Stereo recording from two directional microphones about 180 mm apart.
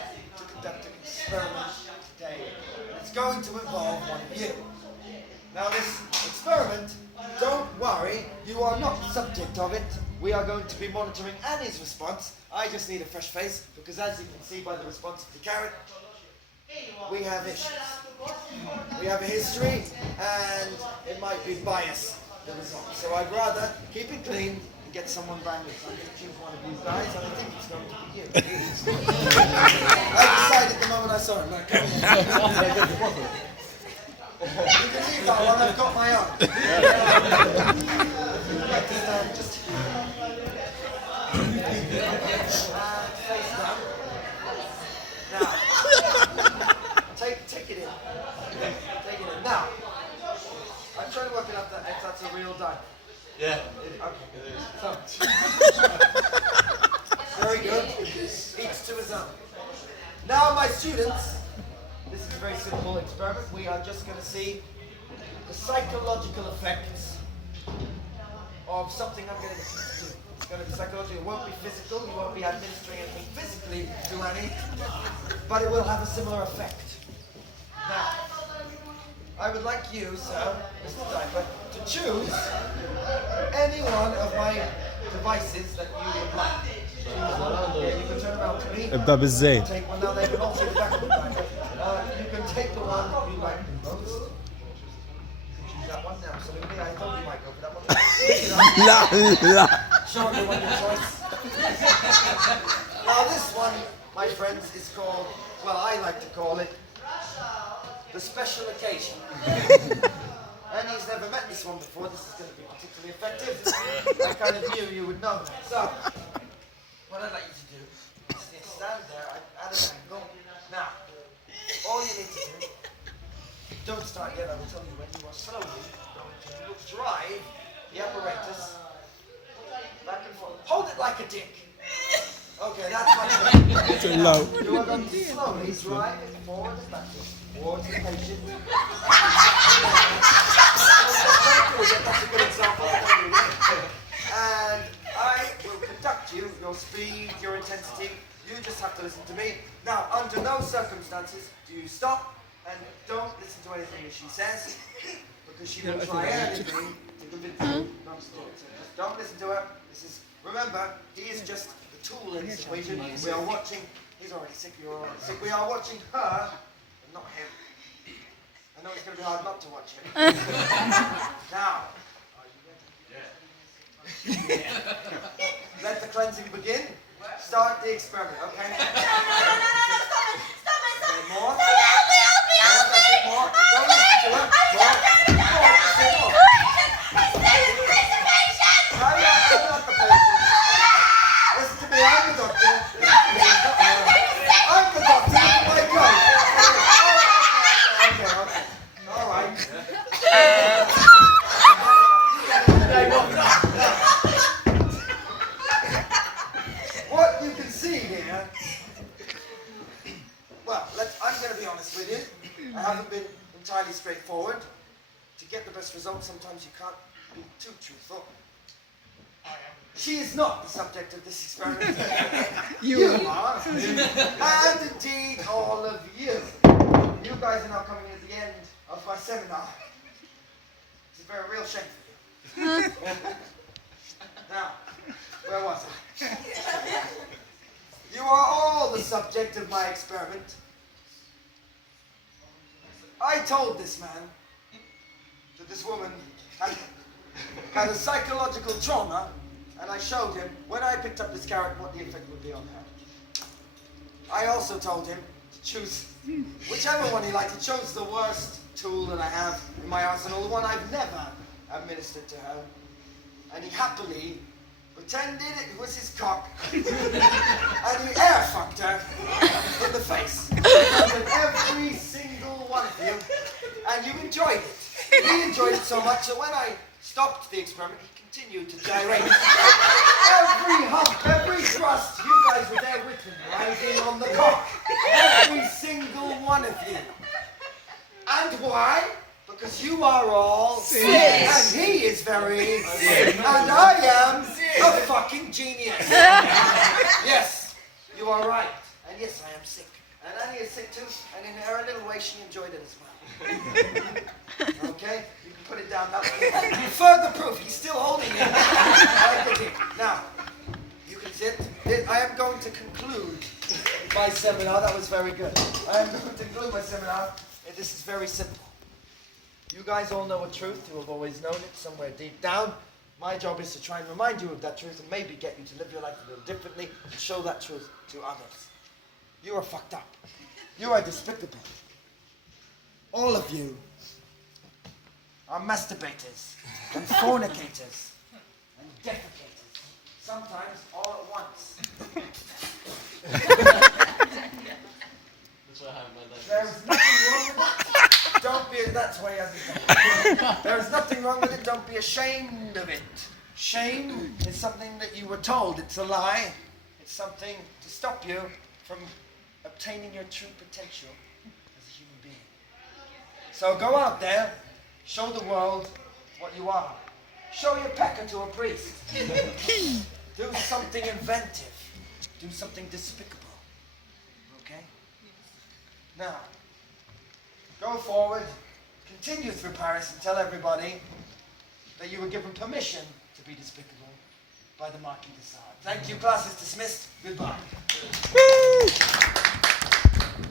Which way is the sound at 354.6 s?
5° right (ahead or behind).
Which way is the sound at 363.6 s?
5° right (ahead or behind).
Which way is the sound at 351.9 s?
10° right (ahead or behind).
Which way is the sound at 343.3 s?
5° right (ahead or behind).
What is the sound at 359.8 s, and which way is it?
Speech, centre (ahead or behind).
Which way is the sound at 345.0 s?
55° right (ahead or behind).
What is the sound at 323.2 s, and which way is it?
Speech, centre (ahead or behind).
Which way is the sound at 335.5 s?
Centre (ahead or behind).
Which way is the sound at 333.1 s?
35° left (ahead or behind).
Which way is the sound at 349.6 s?
Centre (ahead or behind).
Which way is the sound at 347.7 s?
5° right (ahead or behind).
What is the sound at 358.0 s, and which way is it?
Speech, 5° right (ahead or behind).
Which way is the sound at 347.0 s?
5° right (ahead or behind).